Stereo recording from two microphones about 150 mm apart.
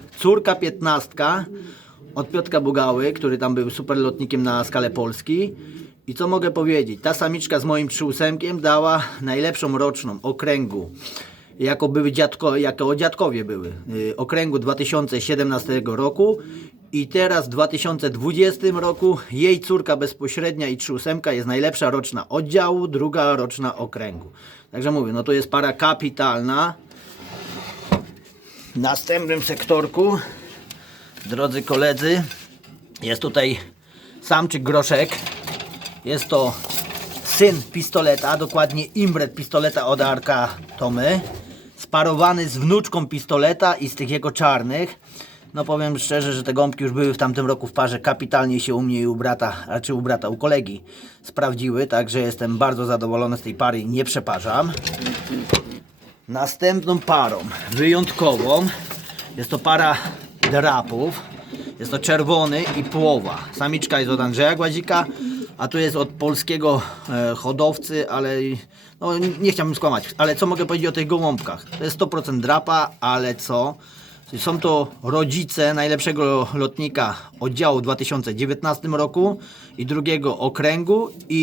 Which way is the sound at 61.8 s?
Centre (ahead or behind).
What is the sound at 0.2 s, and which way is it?
Speech, 10° left (ahead or behind).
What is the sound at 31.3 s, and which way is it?
Speech, centre (ahead or behind).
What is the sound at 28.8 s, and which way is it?
Speech, 25° left (ahead or behind).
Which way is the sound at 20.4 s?
10° left (ahead or behind).